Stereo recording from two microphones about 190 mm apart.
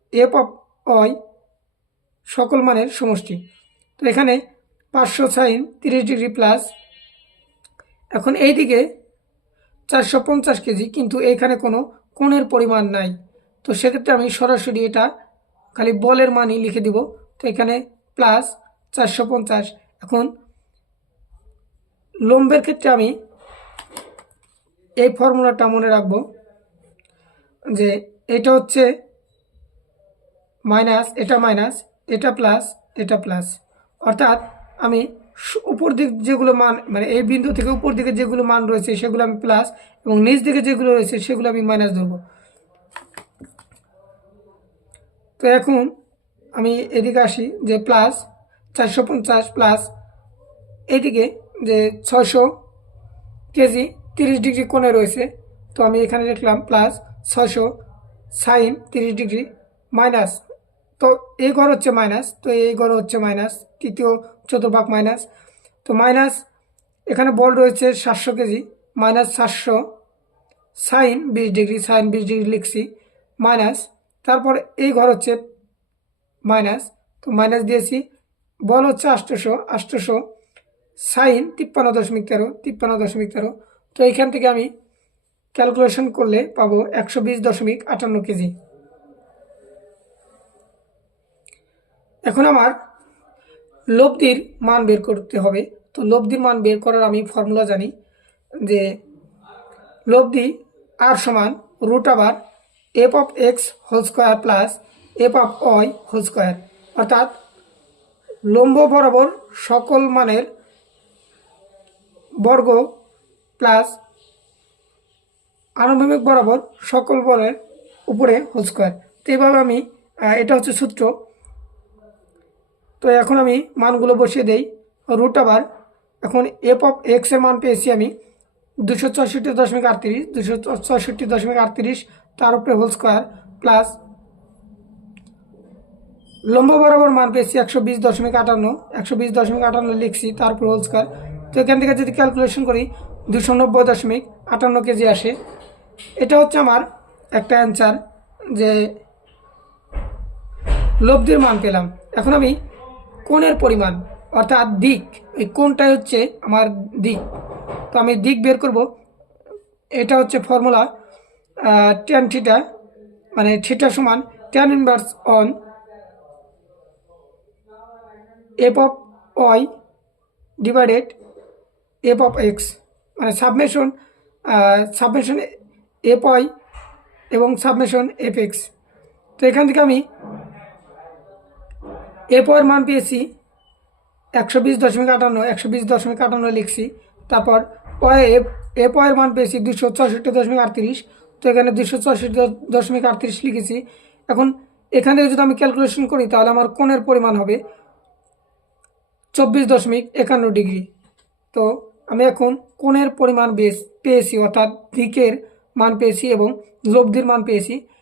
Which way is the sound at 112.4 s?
50° right (ahead or behind).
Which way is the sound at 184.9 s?
55° right (ahead or behind).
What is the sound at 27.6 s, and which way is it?
A woman's voice, 60° right (ahead or behind).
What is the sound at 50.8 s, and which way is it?
Speech, 55° right (ahead or behind).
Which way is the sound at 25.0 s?
65° right (ahead or behind).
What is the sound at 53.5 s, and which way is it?
A woman's voice, 55° right (ahead or behind).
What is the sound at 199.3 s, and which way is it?
Speech, 50° right (ahead or behind).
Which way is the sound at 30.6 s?
60° right (ahead or behind).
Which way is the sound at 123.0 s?
60° right (ahead or behind).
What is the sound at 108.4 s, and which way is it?
Speech, 50° right (ahead or behind).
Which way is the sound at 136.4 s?
60° right (ahead or behind).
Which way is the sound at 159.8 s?
55° right (ahead or behind).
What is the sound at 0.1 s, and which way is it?
Speech, 55° right (ahead or behind).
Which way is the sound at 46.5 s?
55° right (ahead or behind).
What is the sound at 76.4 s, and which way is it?
Speech, 55° right (ahead or behind).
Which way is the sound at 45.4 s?
55° right (ahead or behind).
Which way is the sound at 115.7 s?
55° right (ahead or behind).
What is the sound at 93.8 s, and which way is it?
Speech, 50° right (ahead or behind).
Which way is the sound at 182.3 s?
55° right (ahead or behind).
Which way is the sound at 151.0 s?
60° right (ahead or behind).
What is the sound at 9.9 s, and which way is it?
A woman's voice, 60° right (ahead or behind).